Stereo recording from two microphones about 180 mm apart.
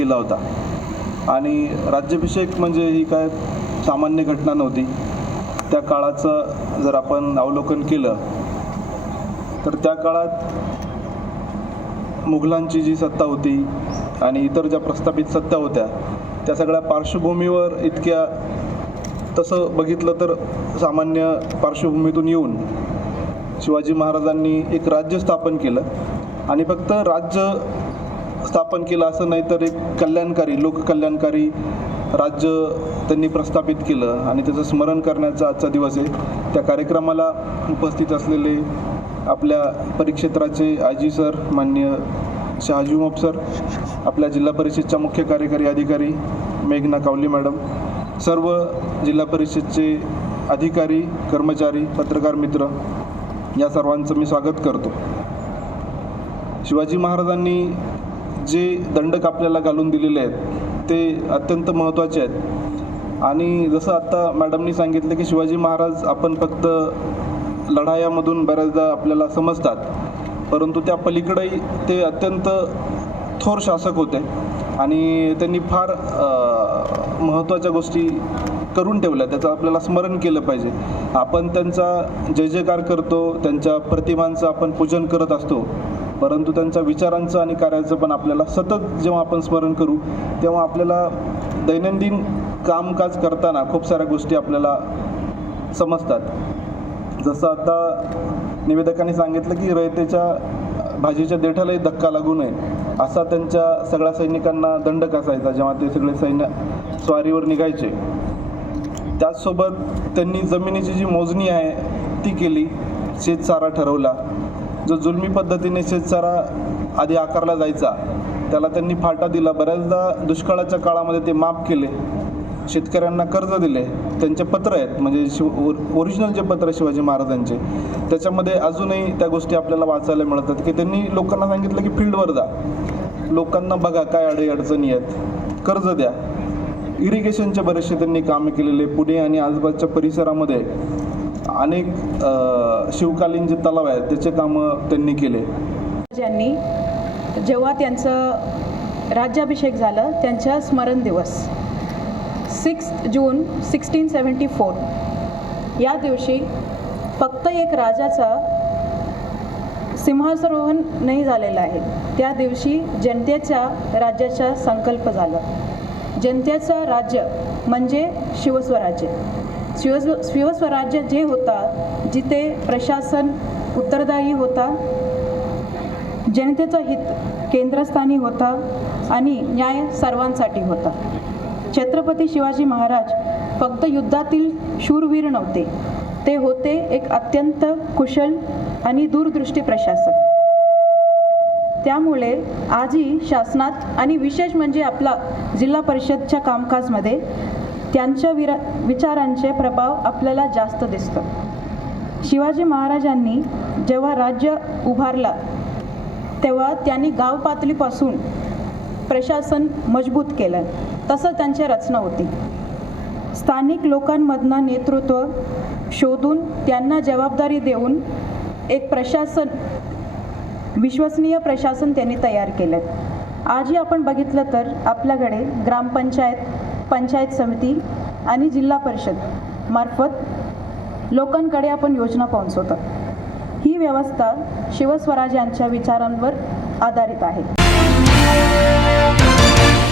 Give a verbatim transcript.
दिला होता आणि राज्याभिषेक म्हणजे ही काय सामान्य घटना नव्हती. त्या काळाचं जर आपण अवलोकन केलं तर त्या काळात मुघलांची जी सत्ता होती आणि इतर ज्या प्रस्थापित सत्ता होत्या त्या सगळ्या पार्श्वभूमीवर इतक्या तसं बघितलं तर सामान्य पार्श्वभूमीतून येऊन शिवाजी महाराजांनी एक राज्य स्थापन केलं आणि फक्त राज्य स्थापन केलं असं नाही तर एक कल्याणकारी लोककल्याणकारी राज्य त्यांनी प्रस्थापित केलं आणि त्याचं स्मरण करण्याचा आजचा दिवस आहे. त्या कार्यक्रमाला उपस्थित असलेले आपल्या परिक्षेत्राचे आजी सर माननीय शहाजी उमप सर, आपल्या जिल्हा परिषदच्या मुख्य कार्यकारी अधिकारी मेघना कावली मॅडम, सर्व जिल्हा परिषदचे अधिकारी कर्मचारी पत्रकार मित्र, या सर्वांचं मी स्वागत करतो. शिवाजी महाराजांनी जे दंडक आपल्याला घालून दिलेले आहेत ते अत्यंत महत्त्वाचे आहेत आणि जसं आत्ता मॅडमनी सांगितलं की शिवाजी महाराज आपण फक्त लढायामधून बऱ्याचदा आपल्याला समजतात, परंतु त्या पलीकडेही ते अत्यंत थोर शासक होते आणि त्यांनी फार महत्त्वाच्या गोष्टी करून ठेवल्या, त्याचं आपल्याला स्मरण केलं पाहिजे. आपण त्यांचा जय जयकार करतो, त्यांच्या प्रतिमांचं आपण पूजन करत असतो, परंतु त्यांच्या विचारांचं आणि कार्याचं पण आपल्याला सतत जेव्हा आपण स्मरण करू तेव्हा आपल्याला दैनंदिन कामकाज करताना खूप साऱ्या गोष्टी आपल्याला समजतात. जसं आता निवेदकांनी सांगितलं की रयतेच्या भाजीच्या देठालाही धक्का लागू नये असा त्यांच्या सगळ्या सैनिकांना दंडक असायचा जेव्हा ते सगळे सैन्य स्वारीवर निघायचे. त्याचसोबत त्यांनी जमिनीची जी मोजणी आहे ती केली, शेतसारा ठरवला. जो जुलमी पद्धतीने शेतसारा आधी आकारला जायचा त्याला त्यांनी फाटा दिला. बऱ्याचदा दुष्काळाच्या काळामध्ये ते माफ केले, शेतकऱ्यांना कर्ज दिले. त्यांचे पत्र आहेत म्हणजे शिव ओरिजिनल जे पत्र शिवाजी महाराजांचे त्याच्यामध्ये अजूनही त्या गोष्टी आपल्याला वाचायला मिळतात की त्यांनी लोकांना सांगितलं की फील्डवर जा, लोकांना बघा काय अडीअडचणी आहेत, कर्ज द्या. इरिगेशनचे बरेचसे त्यांनी कामे केलेले. पुणे आणि आजूबाजूच्या परिसरामध्ये अनेक शिवकालीन जे तलाव आहेत त्याचे कामं त्यांनी केले. ज्यांनी जेव्हा त्यांचं राज्याभिषेक झालं त्यांच्या स्मरण दिवस सिक्स जून सिक्स्टीन सेवन्टी फोर या दिवशी फक्त एक राजाचा सिंहासरोहण नाही झालेलं आहे, त्या दिवशी जनतेच्या राज्याचा संकल्प झाला. जनतेचं राज्य म्हणजे शिवस्वराज्य. शिव शिवस्वराज्य जे होता जिथे प्रशासन उत्तरदायी होता, जनतेचा हित केंद्रस्थानी होता आणि न्याय सर्वांसाठी होता. छत्रपती शिवाजी महाराज फक्त युद्धातील शूरवीर नव्हते, ते होते एक अत्यंत कुशल आणि दूरदृष्टी प्रशासक. त्यामुळे आजही शासनात आणि विशेष म्हणजे आपला जिल्हा परिषदच्या कामकाजमध्ये त्यांच्या विरा विचारांचे प्रभाव आपल्याला जास्त दिसतं. शिवाजी महाराजांनी जेव्हा राज्य उभारला तेव्हा त्यांनी गाव पातळीपासून प्रशासन मजबूत केलं, तसं त्यांची रचना होती. स्थानिक लोकांमधनं नेतृत्व शोधून त्यांना जबाबदारी देऊन एक प्रशासन विश्वसनीय प्रशासन त्यांनी तयार केलं. आजही आपण बघितलं तर आपल्याकडे ग्रामपंचायत, पंचायत समिती आणि जिल्हा परिषद मार्फत लोकांकडे आपण योजना पोहोचवतो. ही व्यवस्था शिवस्वराज्यांच्या विचारांवर आधारित आहे.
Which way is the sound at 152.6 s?
25° right (ahead or behind).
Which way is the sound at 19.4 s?
30° right (ahead or behind).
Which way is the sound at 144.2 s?
30° right (ahead or behind).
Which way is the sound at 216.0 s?
30° right (ahead or behind).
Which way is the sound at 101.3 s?
30° right (ahead or behind).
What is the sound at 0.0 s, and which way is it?
A man's voice, 30° right (ahead or behind).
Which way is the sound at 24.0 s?
30° right (ahead or behind).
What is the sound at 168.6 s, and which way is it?
A woman's voice, 20° right (ahead or behind).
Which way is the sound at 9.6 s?
30° right (ahead or behind).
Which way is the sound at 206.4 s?
30° right (ahead or behind).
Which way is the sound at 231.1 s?
30° right (ahead or behind).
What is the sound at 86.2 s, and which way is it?
A man's voice, 30° right (ahead or behind).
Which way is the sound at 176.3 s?
30° right (ahead or behind).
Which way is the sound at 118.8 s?
30° right (ahead or behind).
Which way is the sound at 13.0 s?
30° right (ahead or behind).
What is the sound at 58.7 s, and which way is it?
A man's voice, 30° right (ahead or behind).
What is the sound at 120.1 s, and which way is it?
A man's voice, 30° right (ahead or behind).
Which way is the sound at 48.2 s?
30° right (ahead or behind).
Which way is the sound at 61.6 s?
30° right (ahead or behind).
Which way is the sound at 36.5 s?
30° right (ahead or behind).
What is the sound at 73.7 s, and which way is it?
A man's voice, 30° right (ahead or behind).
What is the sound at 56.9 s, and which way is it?
A man's voice, 30° right (ahead or behind).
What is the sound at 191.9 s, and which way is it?
A woman's voice, 30° right (ahead or behind).